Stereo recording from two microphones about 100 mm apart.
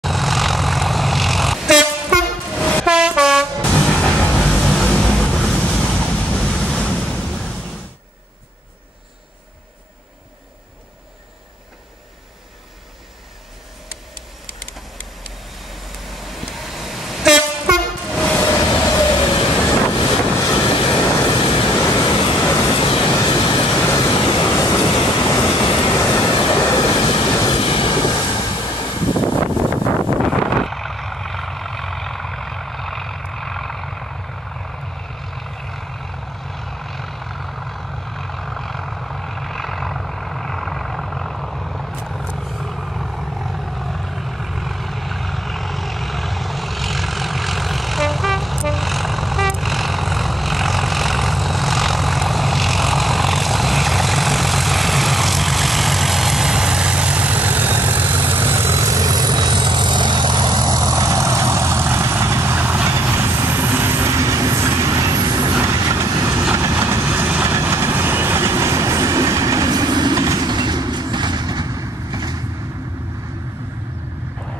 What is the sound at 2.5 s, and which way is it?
Train, 5° left (ahead or behind).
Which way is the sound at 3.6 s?
10° left (ahead or behind).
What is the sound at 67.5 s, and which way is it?
Train, 25° right (ahead or behind).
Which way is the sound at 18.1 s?
5° left (ahead or behind).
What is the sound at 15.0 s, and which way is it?
Vehicle, centre (ahead or behind).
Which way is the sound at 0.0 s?
Centre (ahead or behind).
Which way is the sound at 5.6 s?
5° left (ahead or behind).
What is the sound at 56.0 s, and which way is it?
Vehicle, centre (ahead or behind).